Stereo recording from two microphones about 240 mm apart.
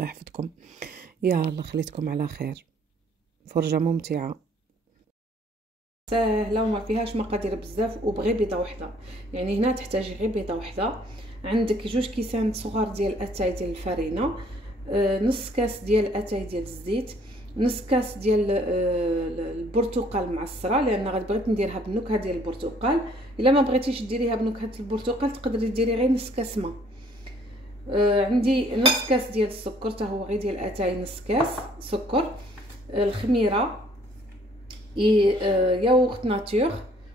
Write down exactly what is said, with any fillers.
يحفظكم. يلا خليتكم على خير، فرجة ممتعة سهله وما فيهاش مقادير بزاف وبغي بيضه وحده. يعني هنا تحتاجي غير بيضه وحده، عندك جوج كيسان صغار ديال اتاي ديال الفرينه، نص كاس ديال اتاي ديال الزيت، نص كاس ديال البرتقال معصره، لان غادي بغيت نديرها بالنكهه ديال البرتقال. الا ما بغيتيش ديريها بنكهه البرتقال تقدري ديري غير نص كاس ما. عندي نص كاس ديال السكر حتى هو غير ديال اتاي، نص كاس سكر، الخميره، ياغورت ناتور،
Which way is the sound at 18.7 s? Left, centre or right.
Right.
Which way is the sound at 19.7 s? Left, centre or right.
Right.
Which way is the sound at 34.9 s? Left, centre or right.
Right.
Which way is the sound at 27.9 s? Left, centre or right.
Right.